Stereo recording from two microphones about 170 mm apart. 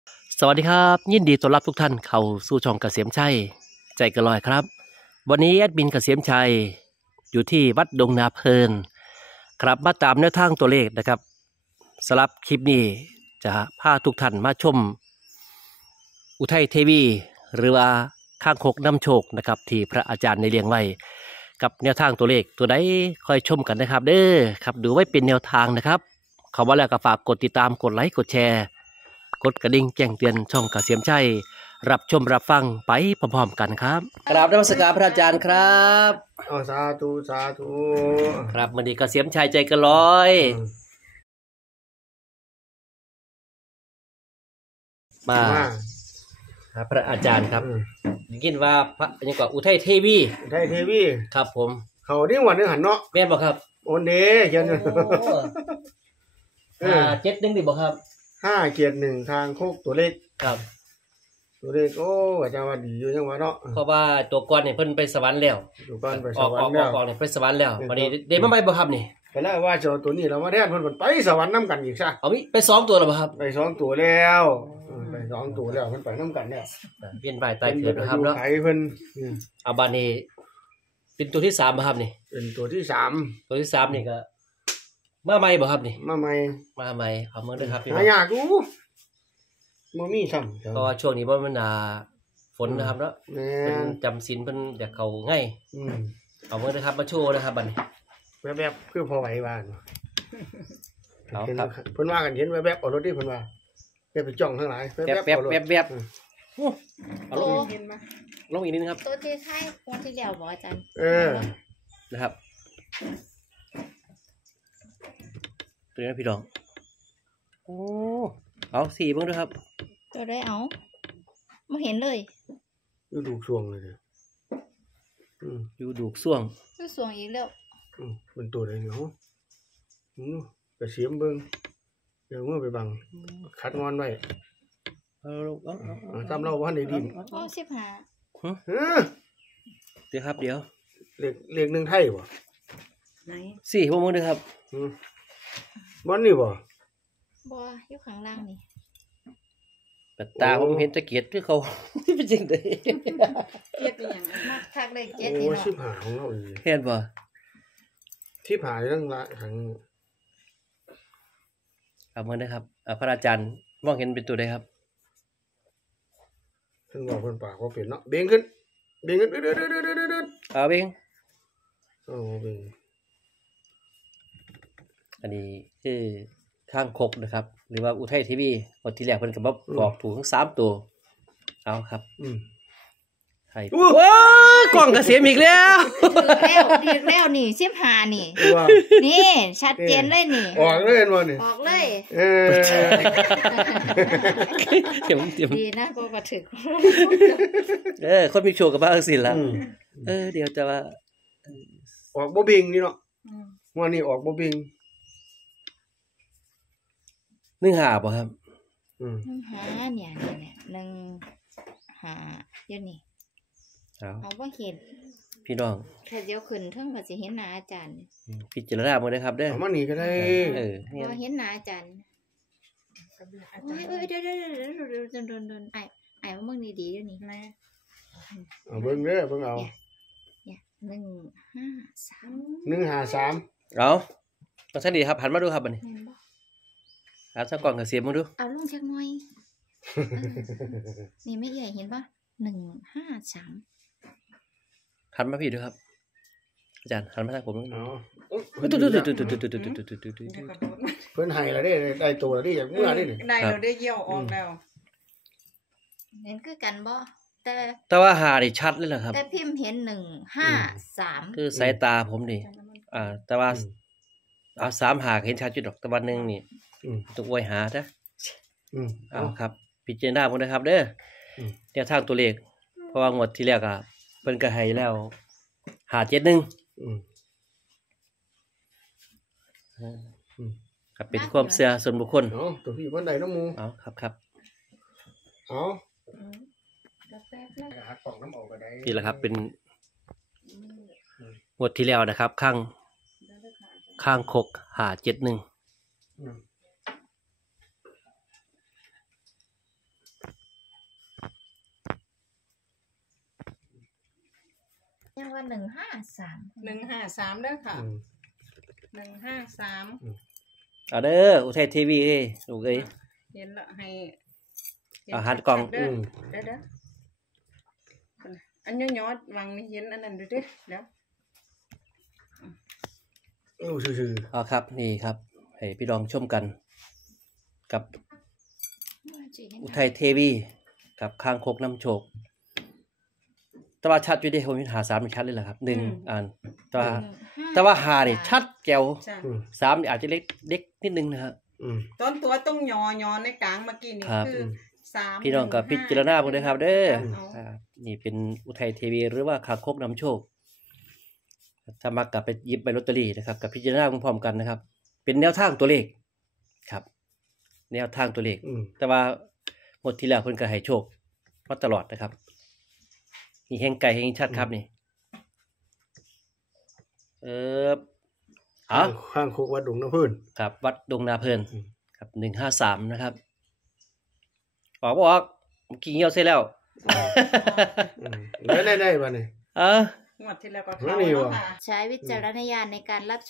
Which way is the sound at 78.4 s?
Centre (ahead or behind).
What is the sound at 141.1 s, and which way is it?
Speech, 10° left (ahead or behind).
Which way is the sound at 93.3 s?
15° right (ahead or behind).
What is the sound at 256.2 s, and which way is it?
A woman's voice, 90° left.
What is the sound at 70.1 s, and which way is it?
Speech, 15° right (ahead or behind).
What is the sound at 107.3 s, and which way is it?
Speech, 50° left (ahead or behind).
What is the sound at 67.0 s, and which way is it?
Speech, 30° right (ahead or behind).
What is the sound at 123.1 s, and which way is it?
Speech, 10° left (ahead or behind).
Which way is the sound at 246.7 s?
Centre (ahead or behind).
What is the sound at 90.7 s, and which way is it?
Speech, 20° right (ahead or behind).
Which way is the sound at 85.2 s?
35° right (ahead or behind).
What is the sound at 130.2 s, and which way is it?
Speech, 10° left (ahead or behind).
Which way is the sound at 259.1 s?
90° left.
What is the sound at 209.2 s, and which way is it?
Speech, 40° left (ahead or behind).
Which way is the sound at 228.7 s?
5° left (ahead or behind).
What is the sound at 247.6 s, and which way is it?
Speech, 20° right (ahead or behind).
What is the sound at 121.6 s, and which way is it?
Speech, 40° left (ahead or behind).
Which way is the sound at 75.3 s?
20° left (ahead or behind).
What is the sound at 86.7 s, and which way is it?
Speech, 30° right (ahead or behind).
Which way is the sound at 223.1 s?
65° left (ahead or behind).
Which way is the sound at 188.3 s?
5° right (ahead or behind).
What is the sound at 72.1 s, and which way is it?
Speech, 25° right (ahead or behind).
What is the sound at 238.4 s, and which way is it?
Speech, 60° left (ahead or behind).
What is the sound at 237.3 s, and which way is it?
Speech, 5° right (ahead or behind).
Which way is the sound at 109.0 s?
50° left (ahead or behind).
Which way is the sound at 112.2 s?
10° right (ahead or behind).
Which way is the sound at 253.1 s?
70° left (ahead or behind).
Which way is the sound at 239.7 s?
10° right (ahead or behind).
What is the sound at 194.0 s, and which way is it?
Speech, 10° left (ahead or behind).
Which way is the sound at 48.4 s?
30° right (ahead or behind).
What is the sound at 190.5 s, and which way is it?
Speech, 10° left (ahead or behind).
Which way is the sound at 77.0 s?
20° right (ahead or behind).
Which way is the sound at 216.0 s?
45° left (ahead or behind).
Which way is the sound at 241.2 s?
90° left.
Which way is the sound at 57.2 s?
40° right (ahead or behind).